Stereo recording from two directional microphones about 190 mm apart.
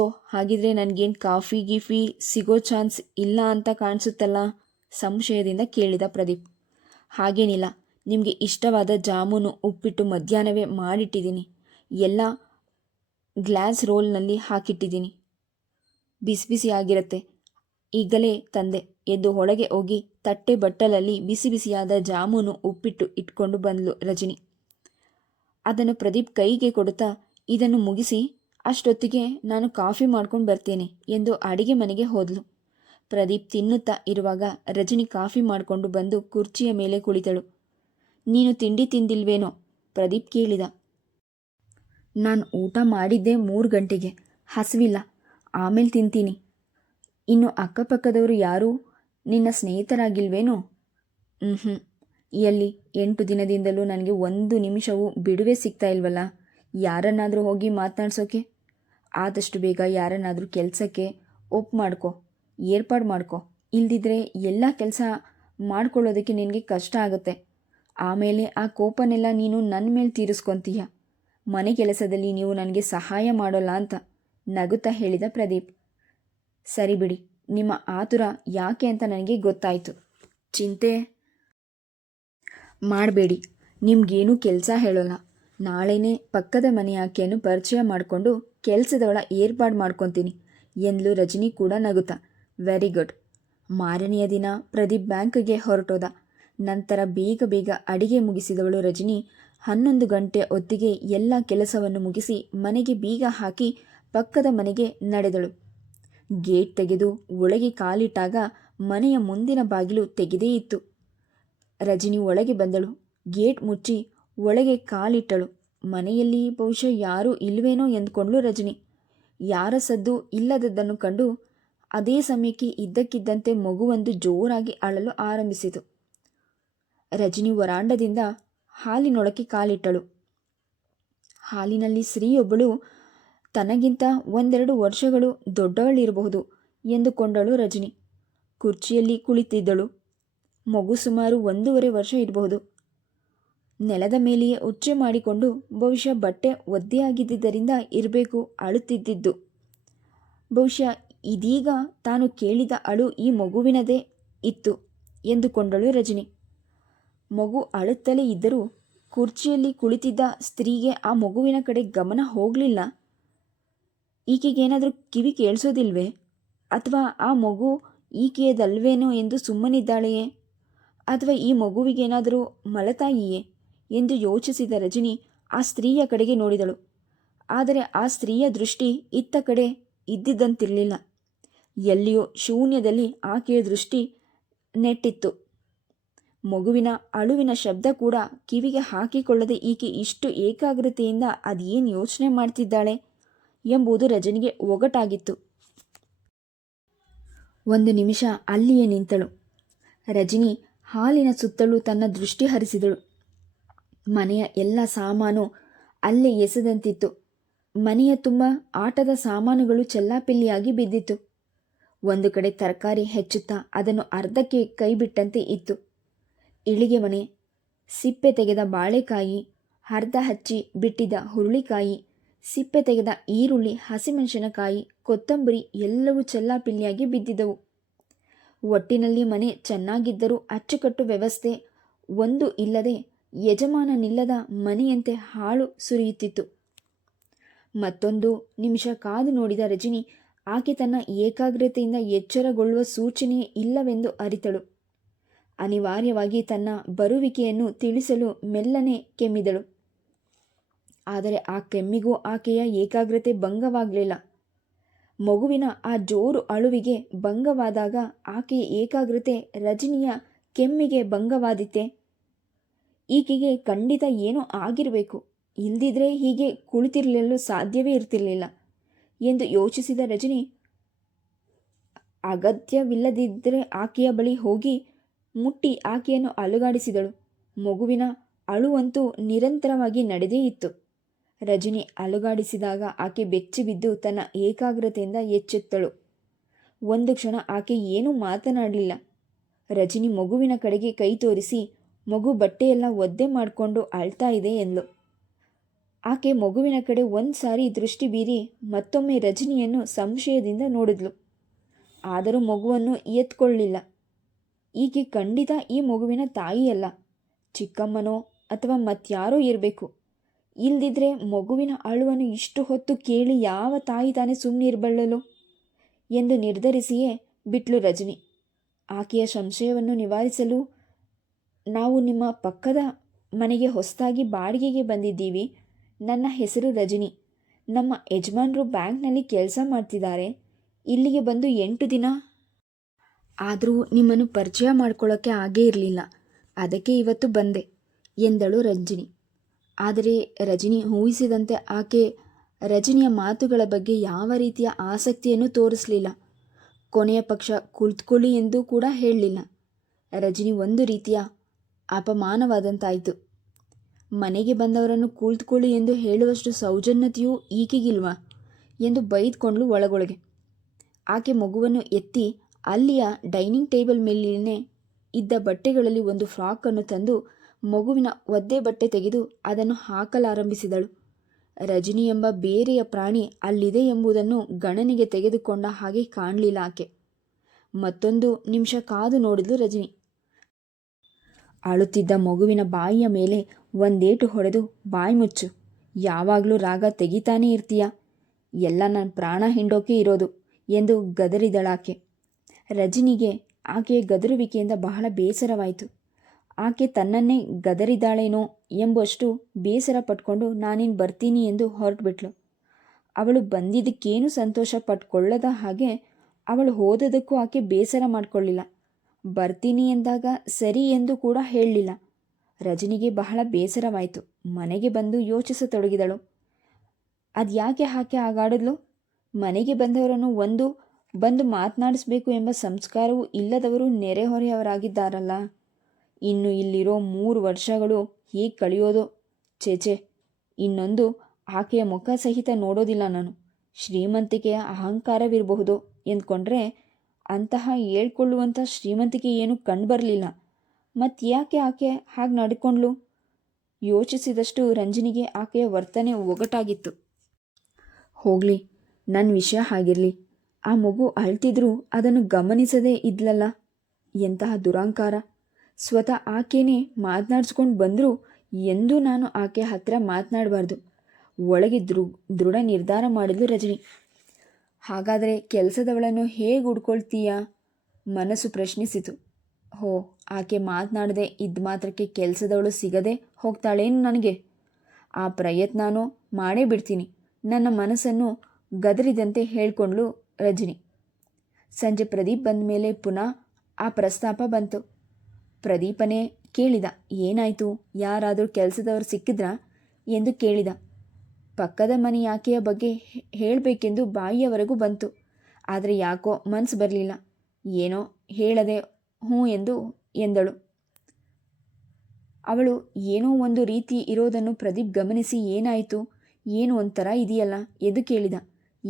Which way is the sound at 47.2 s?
15° right (ahead or behind).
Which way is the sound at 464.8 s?
5° left (ahead or behind).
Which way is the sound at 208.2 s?
20° right (ahead or behind).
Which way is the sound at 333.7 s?
40° right (ahead or behind).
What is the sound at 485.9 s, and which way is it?
A woman's voice, 5° right (ahead or behind).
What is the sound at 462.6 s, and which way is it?
Speech, 20° right (ahead or behind).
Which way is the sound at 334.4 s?
20° right (ahead or behind).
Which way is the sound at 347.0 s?
20° right (ahead or behind).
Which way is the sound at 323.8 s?
20° right (ahead or behind).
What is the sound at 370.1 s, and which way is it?
A woman's voice, 25° right (ahead or behind).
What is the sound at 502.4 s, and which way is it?
Speech, centre (ahead or behind).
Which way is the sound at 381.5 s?
20° right (ahead or behind).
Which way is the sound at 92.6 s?
15° right (ahead or behind).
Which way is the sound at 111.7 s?
15° right (ahead or behind).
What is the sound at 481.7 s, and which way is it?
Speech, 10° right (ahead or behind).